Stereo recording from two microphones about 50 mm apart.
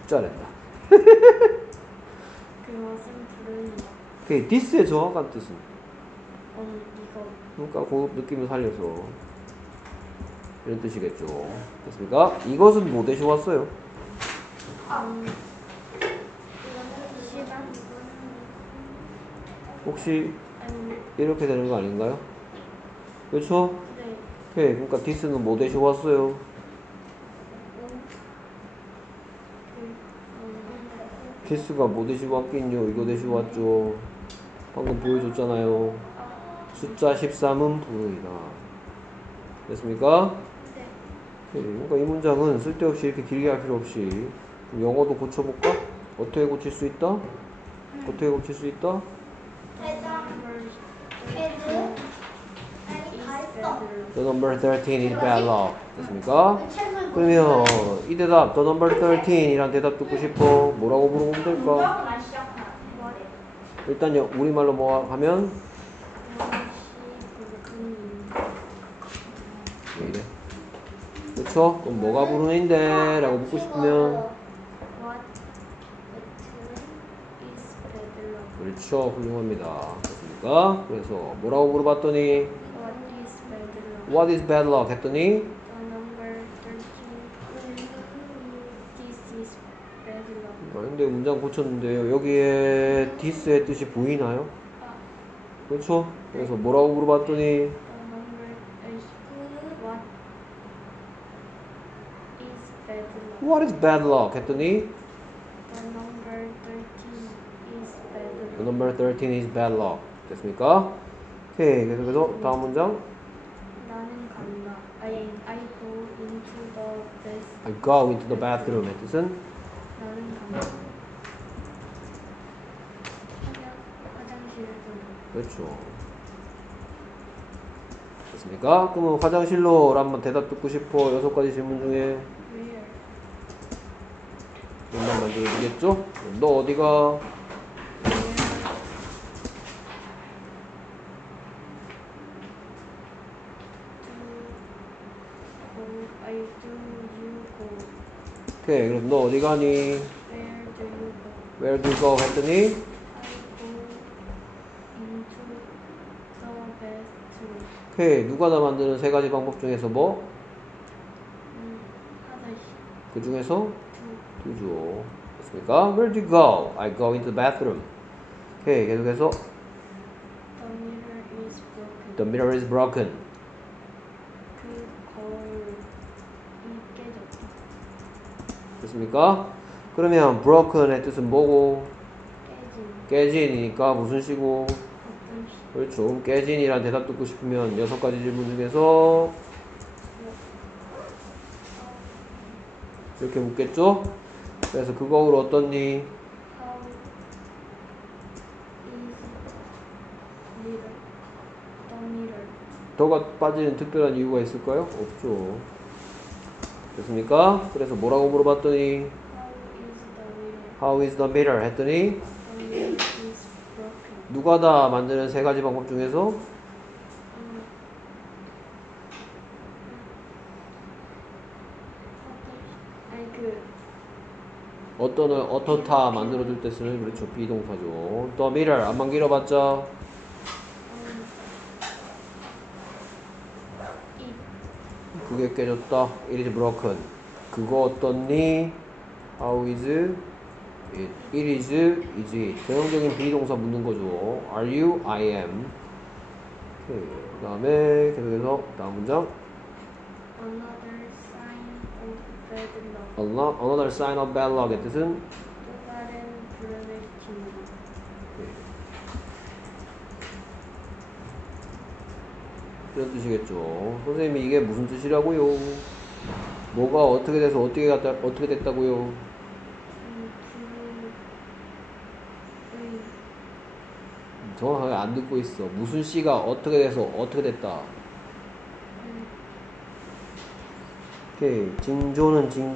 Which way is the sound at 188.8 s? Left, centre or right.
Centre.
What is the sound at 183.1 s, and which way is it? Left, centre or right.
A man's voice, centre.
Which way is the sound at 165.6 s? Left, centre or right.
Centre.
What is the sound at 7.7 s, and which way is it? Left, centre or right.
Speech, centre.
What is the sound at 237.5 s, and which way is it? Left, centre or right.
Speech, centre.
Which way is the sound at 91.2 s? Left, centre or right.
Centre.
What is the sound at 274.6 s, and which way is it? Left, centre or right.
Speech, centre.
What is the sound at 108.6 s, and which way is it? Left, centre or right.
Speech, centre.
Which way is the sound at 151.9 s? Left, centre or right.
Centre.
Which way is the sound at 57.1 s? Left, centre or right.
Centre.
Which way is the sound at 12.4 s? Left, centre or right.
Centre.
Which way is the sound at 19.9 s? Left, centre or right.
Right.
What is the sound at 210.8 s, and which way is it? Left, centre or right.
A man's voice, centre.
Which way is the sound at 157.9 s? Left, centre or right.
Centre.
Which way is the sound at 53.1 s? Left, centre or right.
Right.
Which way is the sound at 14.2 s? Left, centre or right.
Centre.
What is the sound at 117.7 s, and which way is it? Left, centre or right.
Music, centre.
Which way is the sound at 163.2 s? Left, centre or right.
Centre.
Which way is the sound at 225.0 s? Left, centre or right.
Centre.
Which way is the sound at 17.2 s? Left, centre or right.
Right.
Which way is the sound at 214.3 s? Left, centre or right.
Centre.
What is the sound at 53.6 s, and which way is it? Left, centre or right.
Speech, centre.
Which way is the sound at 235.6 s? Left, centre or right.
Centre.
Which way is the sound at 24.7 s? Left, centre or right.
Centre.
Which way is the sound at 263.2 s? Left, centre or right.
Centre.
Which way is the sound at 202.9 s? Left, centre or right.
Centre.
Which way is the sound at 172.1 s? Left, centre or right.
Centre.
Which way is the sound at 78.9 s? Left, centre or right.
Centre.